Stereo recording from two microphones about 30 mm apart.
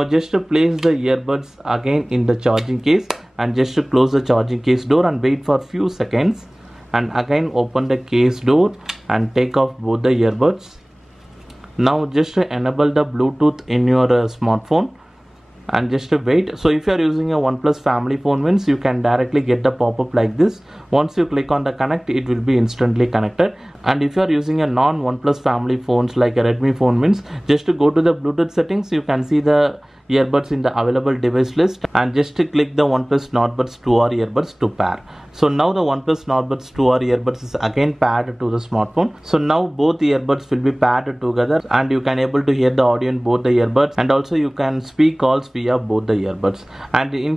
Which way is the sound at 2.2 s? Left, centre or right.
Right.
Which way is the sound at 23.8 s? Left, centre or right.
Centre.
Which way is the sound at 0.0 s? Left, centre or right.
Centre.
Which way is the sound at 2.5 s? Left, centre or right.
Centre.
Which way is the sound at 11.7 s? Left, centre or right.
Centre.